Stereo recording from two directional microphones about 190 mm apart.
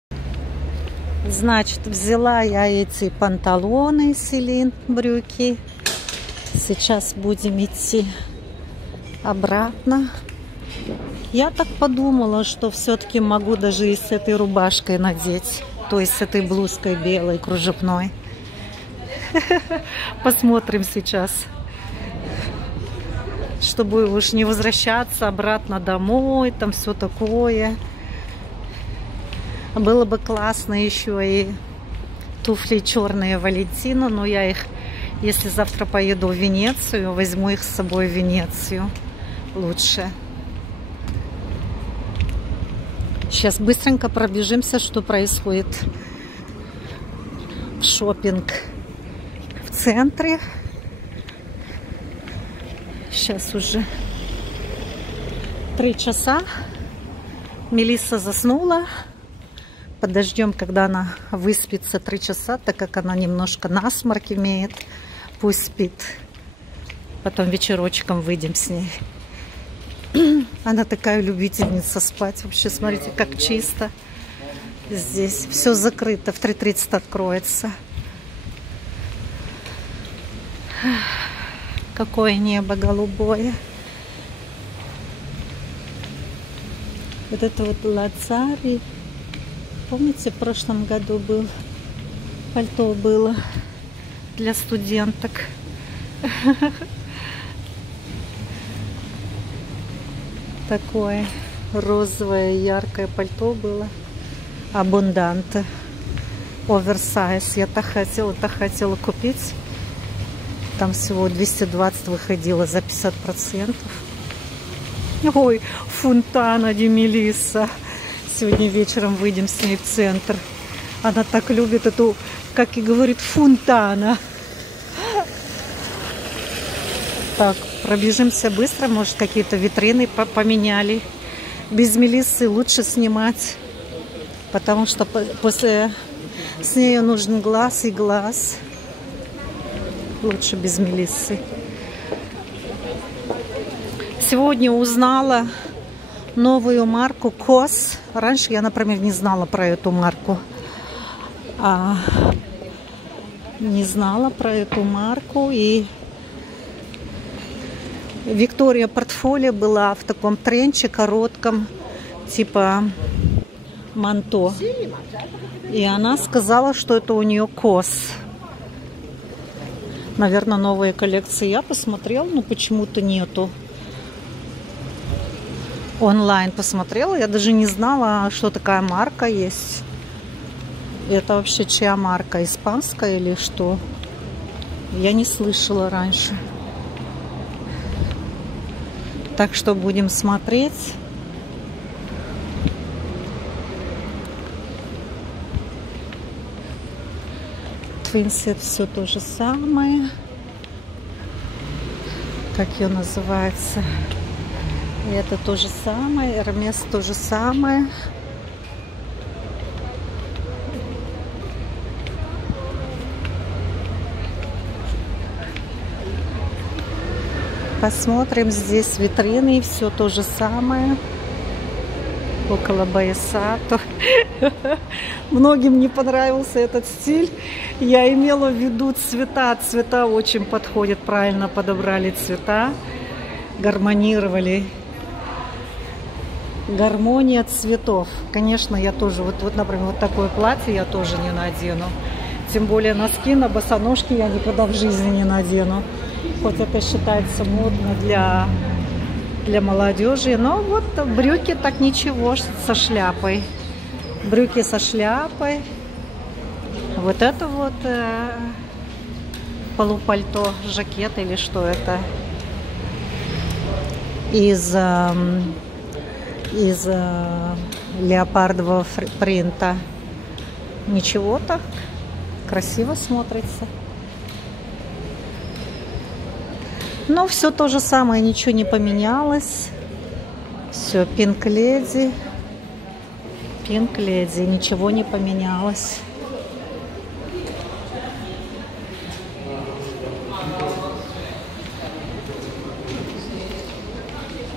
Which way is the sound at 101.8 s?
20° left (ahead or behind).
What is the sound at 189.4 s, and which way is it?
Speech, centre (ahead or behind).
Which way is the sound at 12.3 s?
40° left (ahead or behind).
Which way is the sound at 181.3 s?
30° left (ahead or behind).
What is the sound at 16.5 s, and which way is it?
Speech, 30° left (ahead or behind).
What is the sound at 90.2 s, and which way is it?
Speech, 35° left (ahead or behind).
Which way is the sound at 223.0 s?
5° left (ahead or behind).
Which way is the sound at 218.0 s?
15° left (ahead or behind).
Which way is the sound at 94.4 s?
10° left (ahead or behind).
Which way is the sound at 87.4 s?
35° left (ahead or behind).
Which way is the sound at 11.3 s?
30° left (ahead or behind).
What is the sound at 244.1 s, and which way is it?
A woman's voice, 15° right (ahead or behind).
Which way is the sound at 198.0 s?
20° left (ahead or behind).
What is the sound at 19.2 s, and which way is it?
Speech, 15° left (ahead or behind).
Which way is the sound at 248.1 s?
5° left (ahead or behind).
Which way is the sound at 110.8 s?
20° left (ahead or behind).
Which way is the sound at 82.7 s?
10° left (ahead or behind).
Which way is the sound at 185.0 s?
30° left (ahead or behind).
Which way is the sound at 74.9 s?
15° left (ahead or behind).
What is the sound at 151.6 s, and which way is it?
Speech, 30° left (ahead or behind).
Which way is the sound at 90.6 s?
35° left (ahead or behind).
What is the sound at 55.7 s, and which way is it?
Speech, 35° left (ahead or behind).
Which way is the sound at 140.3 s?
15° left (ahead or behind).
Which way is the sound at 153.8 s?
30° left (ahead or behind).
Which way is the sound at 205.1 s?
30° left (ahead or behind).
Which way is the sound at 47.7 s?
25° left (ahead or behind).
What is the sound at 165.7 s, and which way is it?
A woman's voice, 35° left (ahead or behind).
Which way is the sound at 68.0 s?
10° left (ahead or behind).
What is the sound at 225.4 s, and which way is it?
Speech, 20° left (ahead or behind).